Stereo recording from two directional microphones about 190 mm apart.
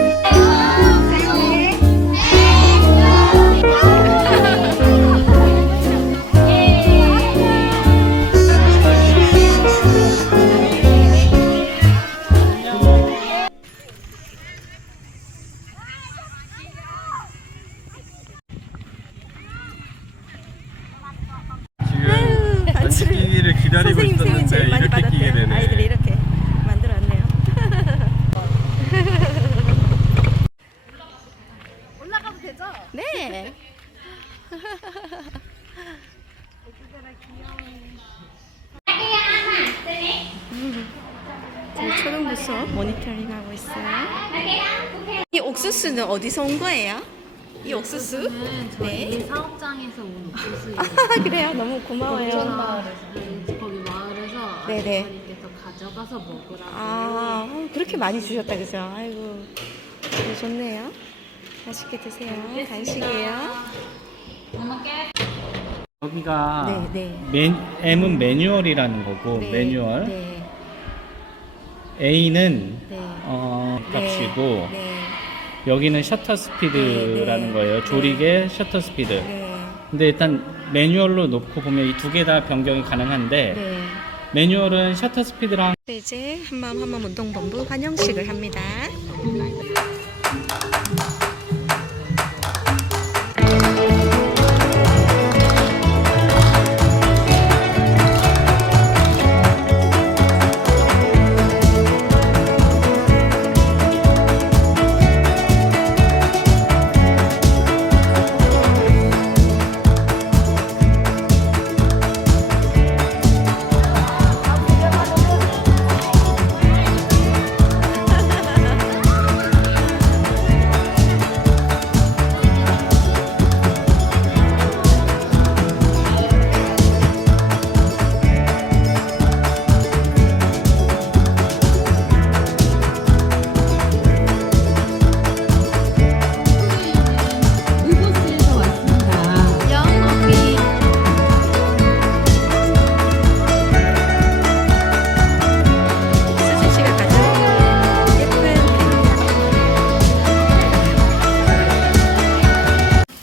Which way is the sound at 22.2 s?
15° right (ahead or behind).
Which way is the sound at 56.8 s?
20° left (ahead or behind).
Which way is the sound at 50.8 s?
15° left (ahead or behind).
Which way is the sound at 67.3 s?
45° right (ahead or behind).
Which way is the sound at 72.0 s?
45° right (ahead or behind).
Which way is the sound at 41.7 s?
10° left (ahead or behind).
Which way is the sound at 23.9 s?
10° right (ahead or behind).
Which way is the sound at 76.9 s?
10° left (ahead or behind).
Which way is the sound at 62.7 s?
15° left (ahead or behind).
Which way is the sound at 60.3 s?
15° left (ahead or behind).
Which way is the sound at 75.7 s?
40° right (ahead or behind).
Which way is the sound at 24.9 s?
10° right (ahead or behind).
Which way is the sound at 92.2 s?
Centre (ahead or behind).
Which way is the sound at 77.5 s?
40° right (ahead or behind).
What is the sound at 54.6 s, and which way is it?
Speech, 15° left (ahead or behind).